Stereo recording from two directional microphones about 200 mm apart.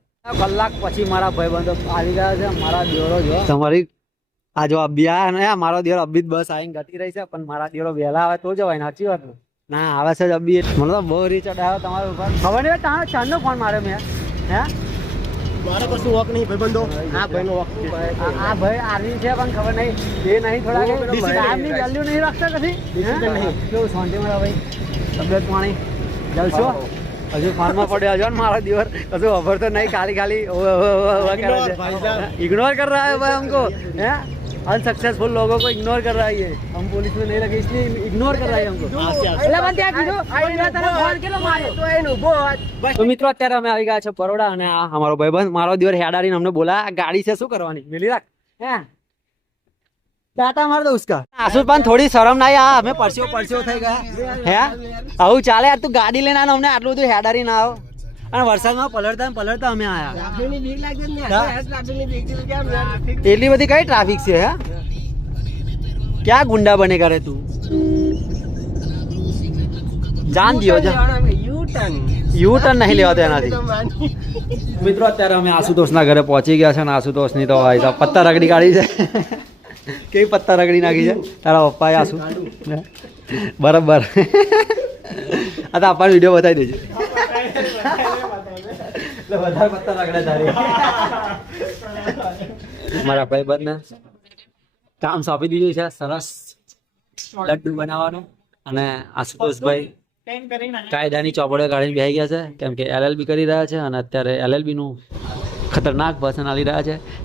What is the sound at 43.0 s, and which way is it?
Speech, 5° left (ahead or behind).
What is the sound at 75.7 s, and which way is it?
Speech, 10° left (ahead or behind).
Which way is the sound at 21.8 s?
5° right (ahead or behind).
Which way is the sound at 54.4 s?
15° left (ahead or behind).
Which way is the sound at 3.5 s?
Centre (ahead or behind).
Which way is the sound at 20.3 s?
5° left (ahead or behind).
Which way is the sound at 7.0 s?
10° left (ahead or behind).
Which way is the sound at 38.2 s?
15° left (ahead or behind).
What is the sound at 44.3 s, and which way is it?
Speech, 10° left (ahead or behind).